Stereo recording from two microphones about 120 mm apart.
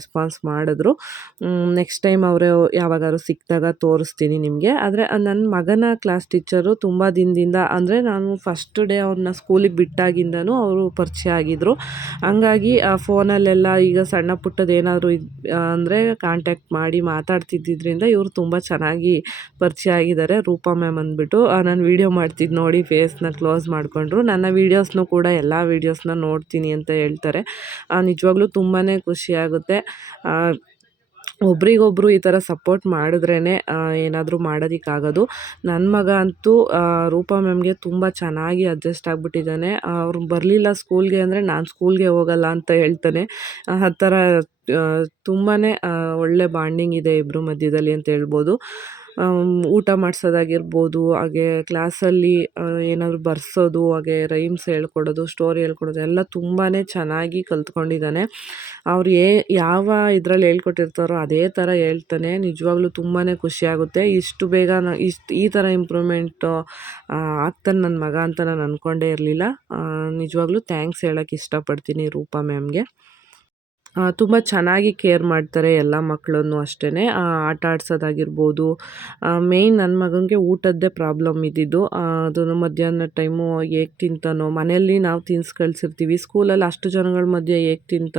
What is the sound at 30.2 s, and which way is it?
Speech, 30° right (ahead or behind).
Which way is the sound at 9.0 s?
25° right (ahead or behind).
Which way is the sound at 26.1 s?
15° right (ahead or behind).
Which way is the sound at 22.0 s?
25° right (ahead or behind).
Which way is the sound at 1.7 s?
30° right (ahead or behind).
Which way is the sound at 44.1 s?
30° right (ahead or behind).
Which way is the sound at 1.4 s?
15° right (ahead or behind).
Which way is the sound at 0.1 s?
25° right (ahead or behind).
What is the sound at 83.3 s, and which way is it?
Speech, 15° right (ahead or behind).